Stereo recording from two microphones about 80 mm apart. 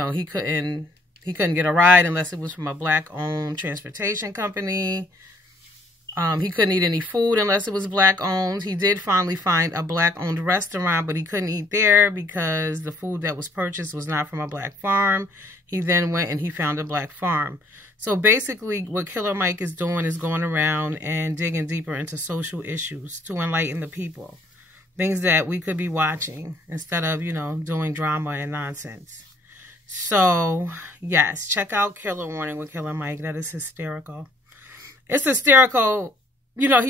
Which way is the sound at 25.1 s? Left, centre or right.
Right.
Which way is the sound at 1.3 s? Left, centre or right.
Right.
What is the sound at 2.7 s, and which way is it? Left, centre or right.
Speech, centre.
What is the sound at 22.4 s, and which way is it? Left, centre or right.
Speech, centre.